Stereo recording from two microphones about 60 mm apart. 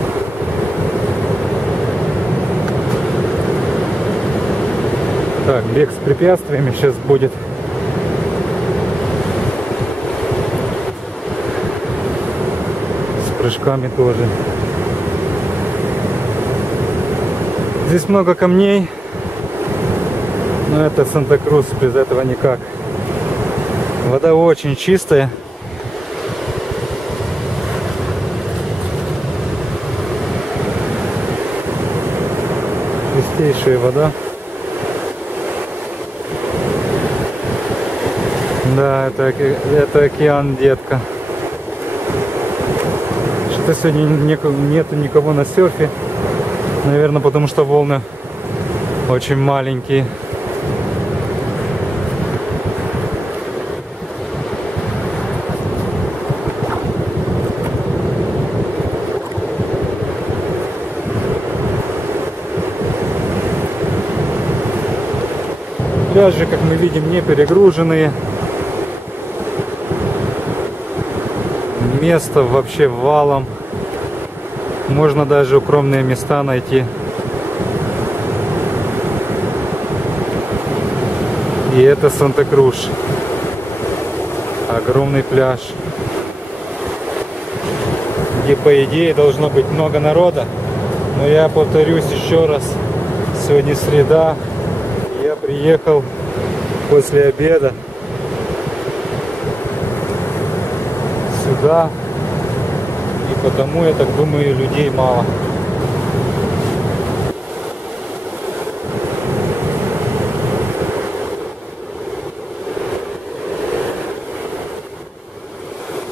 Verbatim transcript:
Так, бег с препятствиями сейчас будет. С прыжками тоже. Здесь много камней, но это Санта-Крус, без этого никак. Вода очень чистая. Чистейшая вода. Да, это, это океан, детка. Что-то сегодня нету никого на серфе. Наверное, потому что волны очень маленькие. Пляжи, как мы видим, не перегруженные. Место вообще валом. Можно даже укромные места найти. И это Санта-Крус. Огромный пляж, где, по идее, должно быть много народа. Но я повторюсь еще раз. Сегодня среда. Я приехал после обеда сюда. И потому, я так думаю, людей мало.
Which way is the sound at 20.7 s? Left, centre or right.
Right.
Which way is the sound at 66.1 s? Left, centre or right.
Centre.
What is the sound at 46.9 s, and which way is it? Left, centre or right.
Speech, right.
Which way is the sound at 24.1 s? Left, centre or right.
Centre.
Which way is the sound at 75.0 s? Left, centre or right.
Centre.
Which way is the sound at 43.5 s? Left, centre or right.
Right.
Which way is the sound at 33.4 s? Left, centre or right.
Right.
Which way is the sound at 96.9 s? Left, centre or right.
Right.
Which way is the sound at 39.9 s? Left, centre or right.
Centre.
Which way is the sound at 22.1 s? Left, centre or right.
Right.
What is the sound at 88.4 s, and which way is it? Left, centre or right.
Speech, centre.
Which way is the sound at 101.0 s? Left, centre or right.
Left.